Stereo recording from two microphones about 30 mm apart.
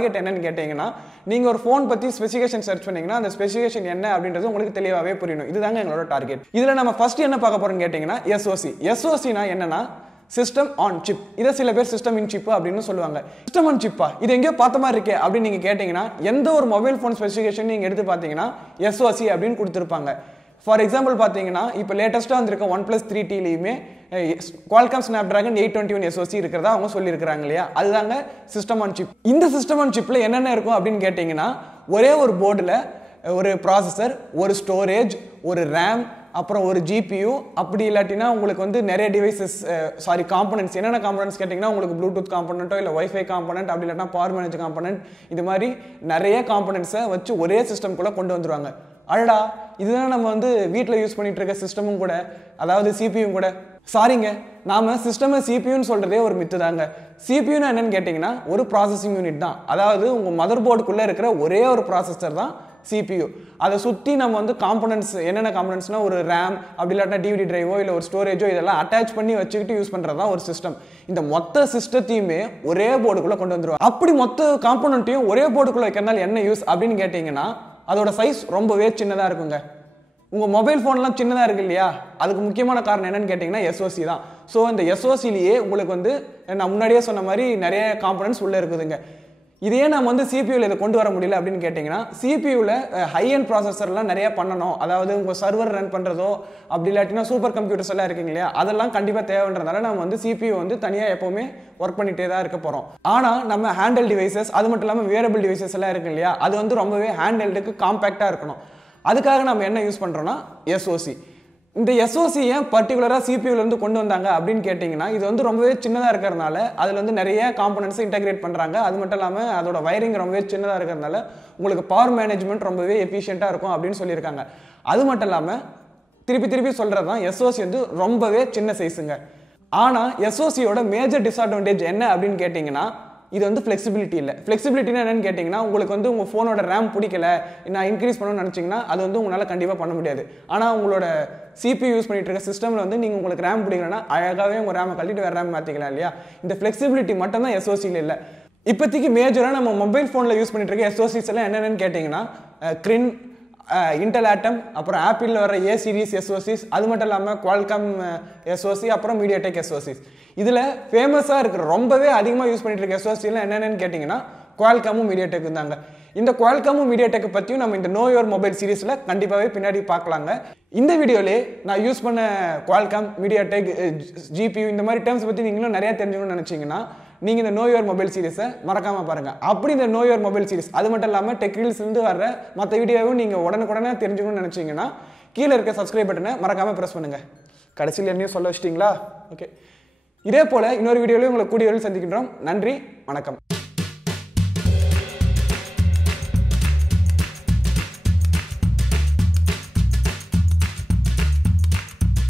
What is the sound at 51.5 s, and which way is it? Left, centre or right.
A man's voice, left.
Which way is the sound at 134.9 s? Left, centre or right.
Centre.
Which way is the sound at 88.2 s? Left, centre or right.
Centre.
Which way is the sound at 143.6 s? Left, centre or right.
Centre.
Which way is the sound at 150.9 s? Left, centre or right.
Centre.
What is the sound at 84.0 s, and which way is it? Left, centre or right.
A man's voice, centre.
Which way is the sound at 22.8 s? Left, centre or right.
Centre.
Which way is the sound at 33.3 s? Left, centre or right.
Centre.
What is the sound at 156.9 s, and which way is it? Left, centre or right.
Speech, centre.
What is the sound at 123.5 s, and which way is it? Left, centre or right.
Speech, centre.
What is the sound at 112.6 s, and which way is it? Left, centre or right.
A woman's voice, centre.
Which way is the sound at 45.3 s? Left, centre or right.
Centre.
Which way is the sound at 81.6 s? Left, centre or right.
Centre.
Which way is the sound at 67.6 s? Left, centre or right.
Centre.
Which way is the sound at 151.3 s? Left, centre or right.
Centre.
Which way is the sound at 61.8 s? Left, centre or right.
Centre.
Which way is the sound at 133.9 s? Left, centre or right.
Centre.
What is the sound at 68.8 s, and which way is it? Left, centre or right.
A man's voice, centre.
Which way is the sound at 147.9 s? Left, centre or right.
Centre.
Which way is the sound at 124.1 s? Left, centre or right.
Centre.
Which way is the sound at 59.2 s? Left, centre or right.
Centre.